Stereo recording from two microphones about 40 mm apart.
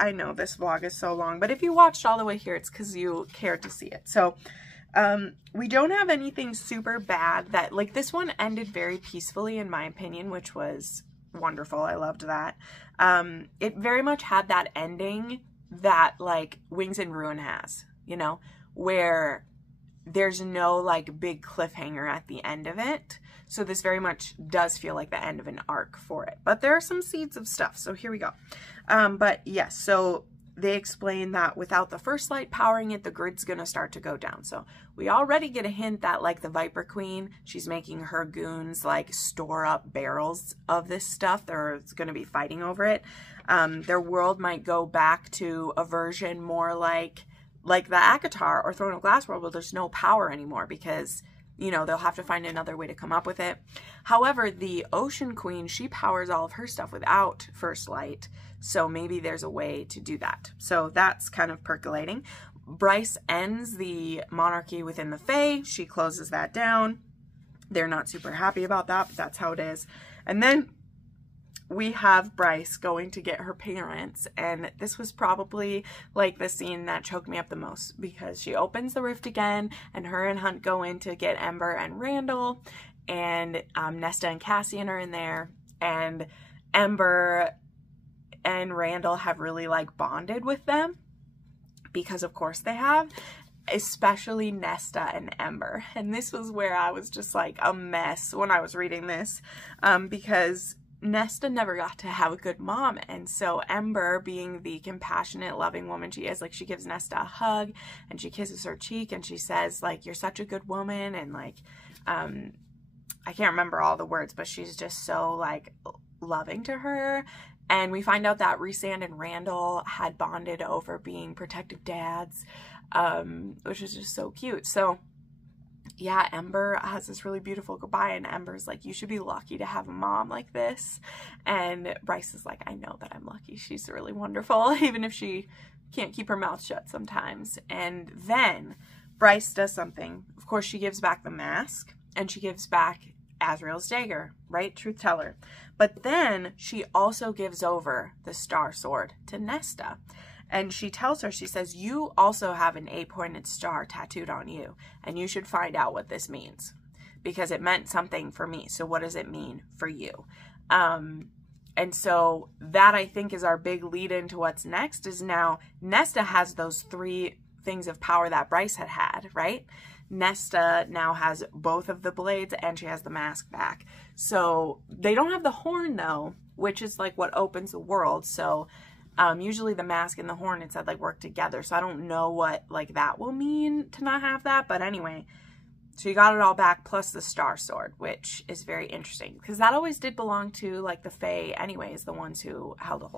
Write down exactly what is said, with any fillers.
I know this vlog is so long, but if you watched all the way here, it's because you cared to see it. So um, we don't have anything super bad that, like, this one ended very peacefully in my opinion, which was wonderful. I loved that. Um, it very much had that ending that like Wings and Ruin has, you know, where there's no like big cliffhanger at the end of it. So this very much does feel like the end of an arc for it, but there are some seeds of stuff. So here we go. Um, but yes, so they explain that without the first light powering it, the grid's going to start to go down. So we already get a hint that like the Viper Queen, she's making her goons like store up barrels of this stuff. They're going to be fighting over it. Um, their world might go back to a version more like like the ACOTAR or Throne of Glass world where there's no power anymore because, you know, they'll have to find another way to come up with it. However, the Ocean Queen, she powers all of her stuff without first light. So maybe there's a way to do that. So that's kind of percolating. Bryce ends the monarchy within the Fae. She closes that down. They're not super happy about that, but that's how it is. And then we have Bryce going to get her parents, and this was probably like the scene that choked me up the most because she opens the rift again and her and Hunt go in to get Ember and Randall, and um, Nesta and Cassian are in there, and Ember and Randall have really like bonded with them because of course they have, especially Nesta and Ember. And this was where I was just like a mess when I was reading this um, because Nesta never got to have a good mom, and so Ember, being the compassionate, loving woman she is, like she gives Nesta a hug and she kisses her cheek and she says like, you're such a good woman, and like um I can't remember all the words, but she's just so like loving to her. And we find out that Rhysand and Randall had bonded over being protective dads, um which is just so cute. So yeah, Ember has this really beautiful goodbye, and Ember's like, you should be lucky to have a mom like this. And Bryce is like, I know that I'm lucky. She's really wonderful, even if she can't keep her mouth shut sometimes. And then Bryce does something. Of course, she gives back the mask, and she gives back Azrael's dagger, right? Truth teller. But then she also gives over the Star Sword to Nesta. And she tells her, she says, you also have an eight-pointed star tattooed on you, and you should find out what this means because it meant something for me. So what does it mean for you? Um, and so that, I think, is our big lead into what's next, is now Nesta has those three things of power that Bryce had had, right? Nesta now has both of the blades and she has the mask back. So they don't have the horn though, which is like what opens the world. So Um, usually the mask and the horn, it said like work together. So I don't know what like that will mean to not have that. But anyway, so you got it all back plus the Star Sword, which is very interesting because that always did belong to like the Fae anyways, the ones who held a hold.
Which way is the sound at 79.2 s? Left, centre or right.
Centre.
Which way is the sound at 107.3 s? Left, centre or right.
Left.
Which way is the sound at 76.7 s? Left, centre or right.
Left.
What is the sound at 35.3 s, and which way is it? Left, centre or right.
A woman's voice, centre.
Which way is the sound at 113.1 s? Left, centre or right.
Left.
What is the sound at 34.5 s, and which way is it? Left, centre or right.
Speech, left.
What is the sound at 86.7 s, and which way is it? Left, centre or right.
Speech, left.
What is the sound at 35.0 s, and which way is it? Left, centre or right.
A woman's voice, left.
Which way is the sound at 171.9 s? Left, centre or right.
Left.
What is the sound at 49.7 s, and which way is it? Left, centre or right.
A woman's voice, centre.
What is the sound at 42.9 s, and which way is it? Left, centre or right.
Speech, centre.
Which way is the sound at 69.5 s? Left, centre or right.
Left.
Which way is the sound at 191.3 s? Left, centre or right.
Left.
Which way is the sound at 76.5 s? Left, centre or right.
Centre.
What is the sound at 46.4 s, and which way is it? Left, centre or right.
Speech, centre.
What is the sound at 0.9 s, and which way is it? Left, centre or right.
Speech, left.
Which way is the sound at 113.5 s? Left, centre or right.
Centre.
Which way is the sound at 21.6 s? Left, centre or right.
Centre.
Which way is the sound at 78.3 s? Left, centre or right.
Left.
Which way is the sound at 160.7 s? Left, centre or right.
Left.